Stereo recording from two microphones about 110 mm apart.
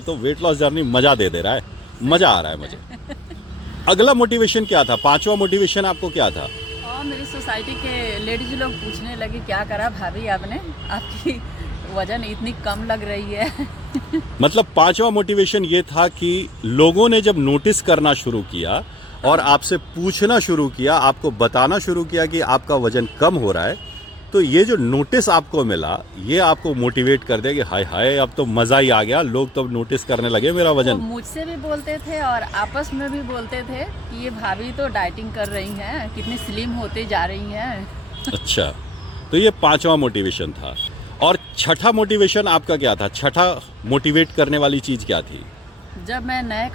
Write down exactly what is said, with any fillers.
तो weight loss journey मजा दे दे रहा है, मजा आ रहा है मुझे। अगला मोटिवेशन क्या था? पांचवा मोटिवेशन आपको क्या था? और मेरी सोसाइटी के लेडीज लोग पूछने लगे क्या करा भाभी आपने, आपकी वजन इतनी कम लग रही है। मतलब पांचवा मोटिवेशन ये था कि लोगों ने जब नोटिस करना शुरू किया और आपसे पूछना शुरू किया, आपको बताना शुरू किया कि आपका वजन कम हो रहा है, तो ये जो नोटिस आपको मिला ये आपको मोटिवेट कर दिया कि हाय हाय अब तो मज़ा ही आ गया, लोग तो नोटिस करने लगे मेरा वजन। मुझसे भी बोलते थे और आपस में भी बोलते थे कि ये भाभी तो डाइटिंग कर रही हैं, कितनी स्लिम होते जा रही हैं। अच्छा, तो ये पांचवा मोटिवेशन था। और छठा मोटिवेशन आपका क्या था? छठा मोटिवेट करने वाली चीज़ क्या थी? जब मैं नए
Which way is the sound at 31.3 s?
Centre (ahead or behind).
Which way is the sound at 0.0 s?
55° left (ahead or behind).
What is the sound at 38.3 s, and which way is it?
A man's voice, 55° left (ahead or behind).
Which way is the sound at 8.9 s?
5° left (ahead or behind).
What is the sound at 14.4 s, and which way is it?
Speech, 55° left (ahead or behind).